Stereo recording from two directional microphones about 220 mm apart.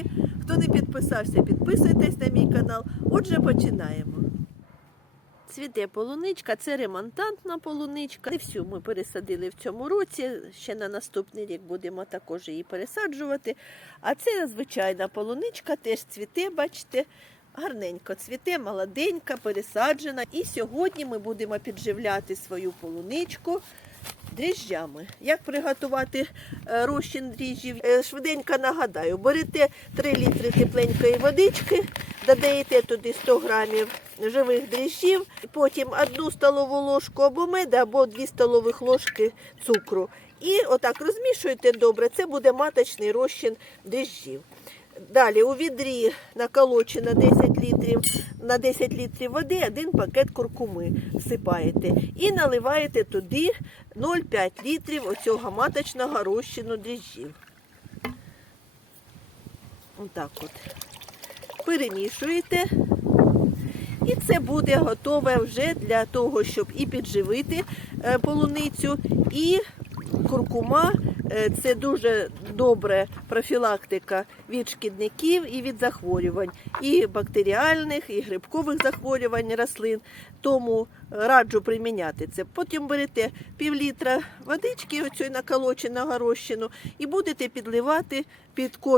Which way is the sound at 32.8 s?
5° right (ahead or behind).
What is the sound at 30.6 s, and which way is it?
Speech, centre (ahead or behind).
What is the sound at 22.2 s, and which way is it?
Speech, centre (ahead or behind).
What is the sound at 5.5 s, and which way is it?
Speech, centre (ahead or behind).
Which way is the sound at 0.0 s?
Centre (ahead or behind).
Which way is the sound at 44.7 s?
5° right (ahead or behind).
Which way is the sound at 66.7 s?
Centre (ahead or behind).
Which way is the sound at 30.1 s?
35° left (ahead or behind).